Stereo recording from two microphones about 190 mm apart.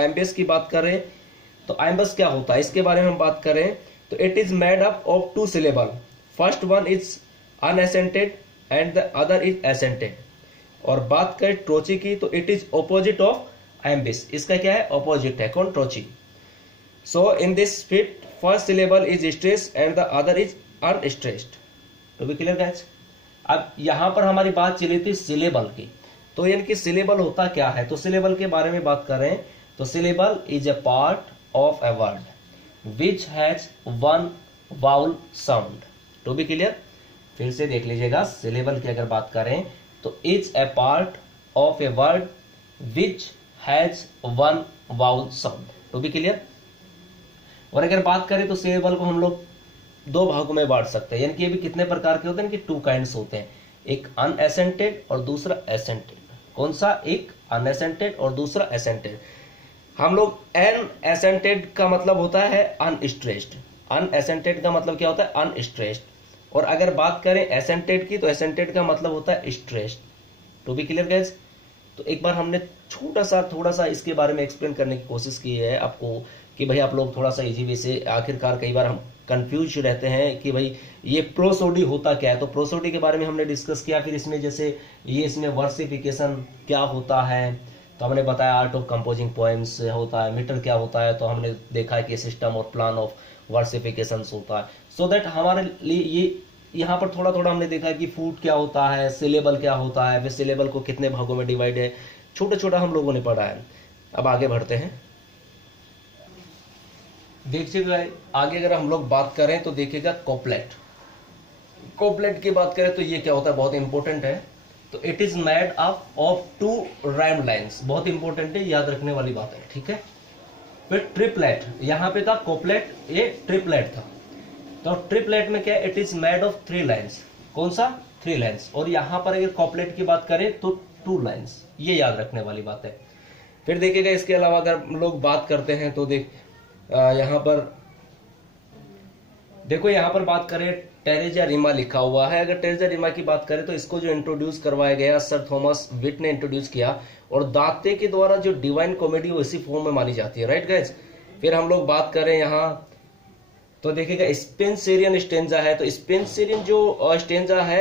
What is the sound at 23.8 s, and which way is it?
Speech, 35° left (ahead or behind).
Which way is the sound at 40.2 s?
35° left (ahead or behind).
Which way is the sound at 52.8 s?
35° left (ahead or behind).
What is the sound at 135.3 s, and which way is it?
Speech, 55° left (ahead or behind).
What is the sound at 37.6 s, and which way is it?
Speech, 25° left (ahead or behind).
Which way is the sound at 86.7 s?
40° left (ahead or behind).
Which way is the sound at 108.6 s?
50° left (ahead or behind).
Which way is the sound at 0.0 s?
50° left (ahead or behind).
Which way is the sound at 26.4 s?
45° left (ahead or behind).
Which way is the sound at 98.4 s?
20° left (ahead or behind).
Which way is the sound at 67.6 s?
45° left (ahead or behind).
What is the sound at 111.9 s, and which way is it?
Speech, 50° left (ahead or behind).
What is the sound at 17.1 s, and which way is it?
Speech, 50° left (ahead or behind).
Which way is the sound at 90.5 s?
40° left (ahead or behind).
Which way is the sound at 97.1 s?
40° left (ahead or behind).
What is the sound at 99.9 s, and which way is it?
Speech, 40° left (ahead or behind).